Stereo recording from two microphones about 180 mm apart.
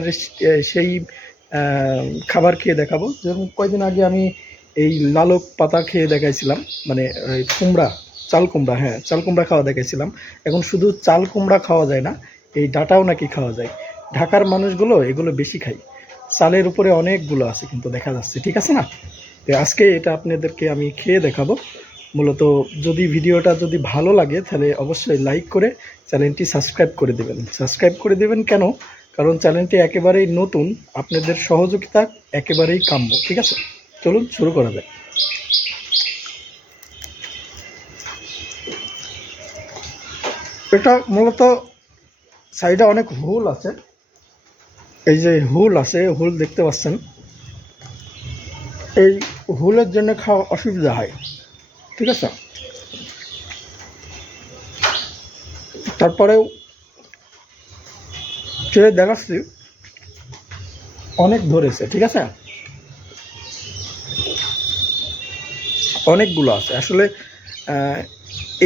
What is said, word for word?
সেই খাবার খেয়ে দেখাবো। যেরকম কয়েকদিন আগে আমি এই লালক পাতা খেয়ে দেখাইছিলাম, মানে ওই কুমড়া, চাল কুমড়া, হ্যাঁ চাল কুমড়া খাওয়া দেখাইছিলাম। এখন শুধু চাল কুমড়া খাওয়া যায় না, এই ডাঁটাও নাকি খাওয়া যায়। ঢাকার মানুষগুলো এগুলো বেশি খায়, চালের উপরে অনেকগুলো আছে কিন্তু দেখা যাচ্ছে, ঠিক আছে না? তো আজকে এটা আপনাদেরকে আমি খেয়ে দেখাবো। মূলত যদি ভিডিওটা যদি ভালো লাগে তাহলে অবশ্যই লাইক করে চ্যানেলটি সাবস্ক্রাইব করে দেবেন। সাবস্ক্রাইব করে দেবেন কেন? কারণ চ্যানেলটি একেবারেই নতুন, আপনাদের সহযোগিতা একেবারেই কাম্য, ঠিক আছে? চলুন শুরু করা যায়। এটা মূলত সাইডে অনেক হুল আছে, এই যে হুল আছে, হুল দেখতে পাচ্ছেন, এই হুলের জন্য খাওয়া অসুবিধা হয়, ঠিক আছে? তারপরেও খেয়ে দেখাচ্ছি, অনেক ধরেছে, ঠিক আছে? অনেকগুলো আছে আসলে।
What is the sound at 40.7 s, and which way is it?
Speech, 15° left (ahead or behind).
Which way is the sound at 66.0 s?
10° left (ahead or behind).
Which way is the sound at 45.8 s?
10° left (ahead or behind).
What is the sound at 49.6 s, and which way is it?
Speech, 20° left (ahead or behind).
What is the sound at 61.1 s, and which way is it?
Speech, 15° left (ahead or behind).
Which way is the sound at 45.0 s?
15° left (ahead or behind).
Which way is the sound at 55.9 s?
15° left (ahead or behind).